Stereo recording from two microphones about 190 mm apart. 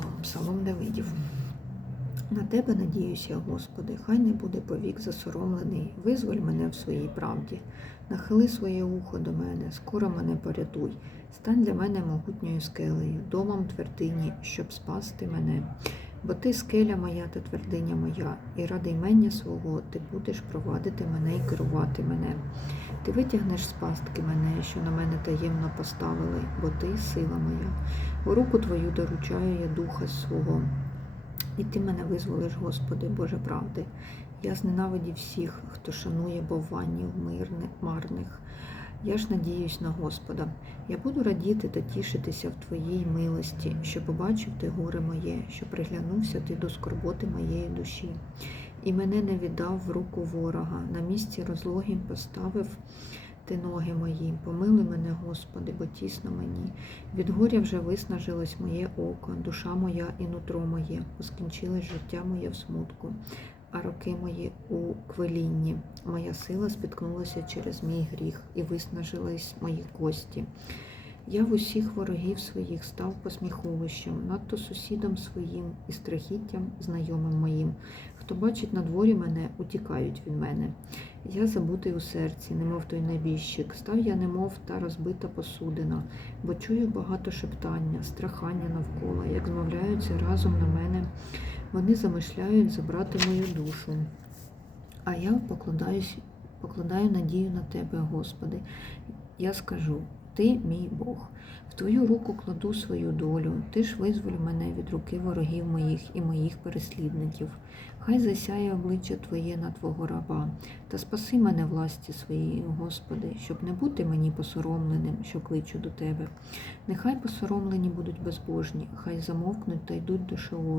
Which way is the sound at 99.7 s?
20° right (ahead or behind).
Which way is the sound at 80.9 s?
10° right (ahead or behind).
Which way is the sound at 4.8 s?
15° right (ahead or behind).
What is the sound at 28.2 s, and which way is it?
Speech, 10° right (ahead or behind).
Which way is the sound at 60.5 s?
10° right (ahead or behind).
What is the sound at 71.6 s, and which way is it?
Speech, 10° right (ahead or behind).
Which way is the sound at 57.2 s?
10° right (ahead or behind).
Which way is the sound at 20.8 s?
10° right (ahead or behind).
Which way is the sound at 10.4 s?
15° right (ahead or behind).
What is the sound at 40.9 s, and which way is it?
Speech, 10° right (ahead or behind).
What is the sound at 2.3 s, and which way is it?
A woman's voice, 15° right (ahead or behind).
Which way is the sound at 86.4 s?
10° right (ahead or behind).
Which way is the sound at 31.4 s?
10° right (ahead or behind).